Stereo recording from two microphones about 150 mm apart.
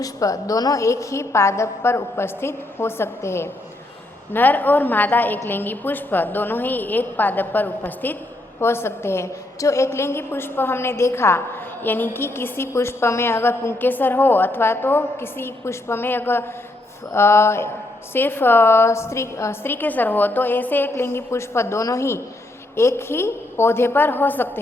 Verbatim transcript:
पुष्प दोनों एक ही पादप पर उपस्थित हो सकते हैं। नर और मादा एकलिंगी पुष्प दोनों ही एक पादप पर उपस्थित हो सकते हैं। जो एकलिंगी पुष्प हमने देखा, यानी कि किसी पुष्प में अगर पुंकेसर हो अथवा तो किसी पुष्प में अगर आ, सिर्फ स्त्री स्त्रीकेसर हो, तो ऐसे एकलिंगी पुष्प दोनों ही एक ही पौधे पर हो सकते हैं।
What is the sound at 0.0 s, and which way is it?
A woman's voice, 25° left (ahead or behind).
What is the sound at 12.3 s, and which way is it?
A woman's voice, 15° left (ahead or behind).